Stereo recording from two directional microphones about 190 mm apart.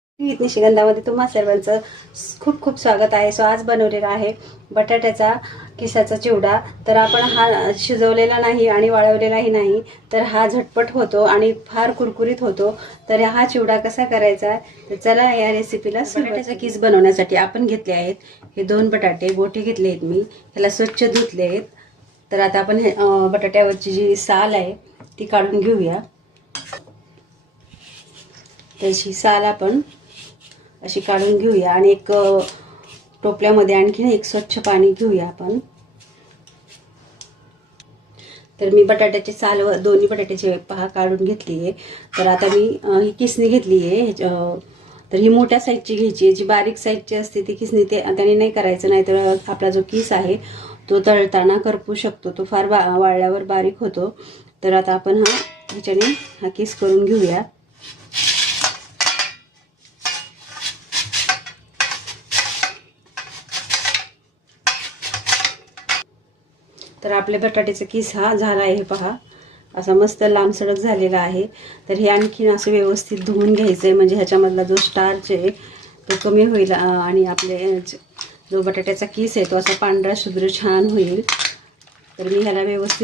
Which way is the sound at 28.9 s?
35° right (ahead or behind).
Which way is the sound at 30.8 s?
35° right (ahead or behind).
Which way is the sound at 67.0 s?
35° right (ahead or behind).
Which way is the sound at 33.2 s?
35° right (ahead or behind).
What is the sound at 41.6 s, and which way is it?
Speech, 35° right (ahead or behind).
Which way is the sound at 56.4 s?
35° right (ahead or behind).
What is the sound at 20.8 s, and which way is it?
A woman's voice, 45° right (ahead or behind).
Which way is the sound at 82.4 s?
35° right (ahead or behind).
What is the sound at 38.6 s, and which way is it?
A woman's voice, 35° right (ahead or behind).